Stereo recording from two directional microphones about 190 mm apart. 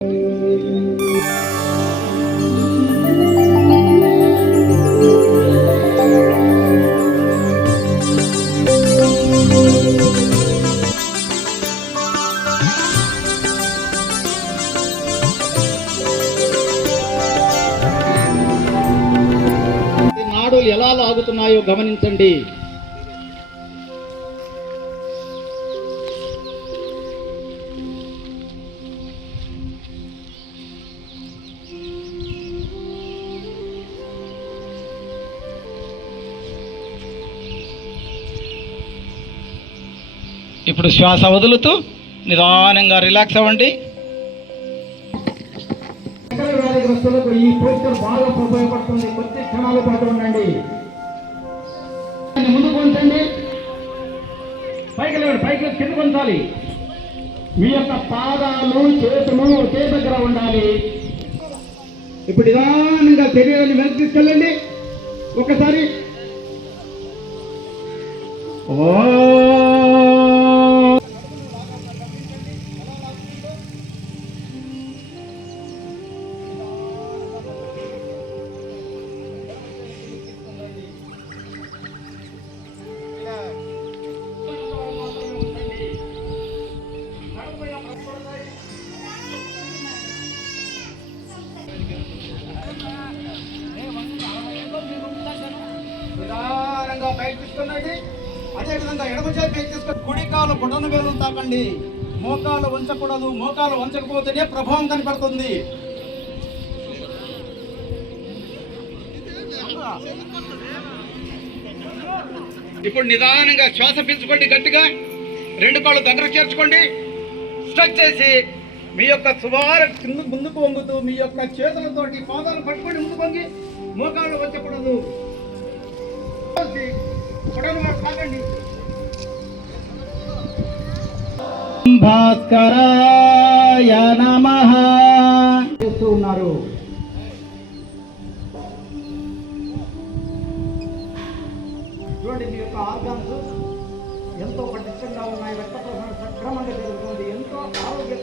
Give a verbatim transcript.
ఎలా లాగుతున్నాయో గమనించండి. ఇప్పుడు శ్వాస వదులుతూ నిదానంగా రిలాక్స్ అవ్వండి. ఈ పోస్టర్ బాగా ఉపయోగపడుతుంది. కొద్ది క్షణాల పాటు ఉండండి. ముందుకు ఉంచండి. పైకి లేవండి. పైకి కింద ఉంచాలి. మీ యొక్క పాదాలు చేతులు ఒకే దగ్గర ఉండాలి. ఇప్పుడు నిదానంగా శరీరాన్ని వెనక్కి తీసుకెళ్ళండి. ఒకసారి అదేవిధంగా ఎడమ చేతి పైకి తీసుకొని కుడి కాలు బొటన వేలు తాకండి. మోకాలు వంచకూడదు. మోకాలు వంచకపోతేనే ప్రభావం కనపడుతుంది. ఇప్పుడు నిదానంగా శ్వాస పీల్చుకోండి. గట్టిగా రెండు కాళ్ళు దగ్గర చేర్చుకోండి. స్ట్రెచ్ చేసి మీ యొక్క సుమారు కింద ముందుకు వంగుతూ మీ యొక్క చేతులతోటి పాదాలు పట్టుకోండి. ముందుకు వంగి మోకాళ్ళు వంచకూడదు. భాస్కరాయ నమః చేస్తూ ఉన్నారు. చూడండి మీ యొక్క ఆర్గాన్స్ ఎంతో పటిష్టంగా ఉన్నాయి. రక్త ప్రసరణ సక్రమంగా జరుగుతుంది. ఎంతో ఆరోగ్య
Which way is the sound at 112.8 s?
50° left (ahead or behind).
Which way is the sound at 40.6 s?
25° left (ahead or behind).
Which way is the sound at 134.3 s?
55° left (ahead or behind).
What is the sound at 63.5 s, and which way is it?
A man's voice, 50° right (ahead or behind).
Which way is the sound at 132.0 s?
50° left (ahead or behind).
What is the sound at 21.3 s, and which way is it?
Speech, 55° left (ahead or behind).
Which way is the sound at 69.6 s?
25° right (ahead or behind).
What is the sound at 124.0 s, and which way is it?
A man's voice, 50° left (ahead or behind).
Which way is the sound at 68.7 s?
30° right (ahead or behind).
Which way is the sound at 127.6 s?
45° left (ahead or behind).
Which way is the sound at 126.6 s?
Centre (ahead or behind).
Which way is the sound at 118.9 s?
20° left (ahead or behind).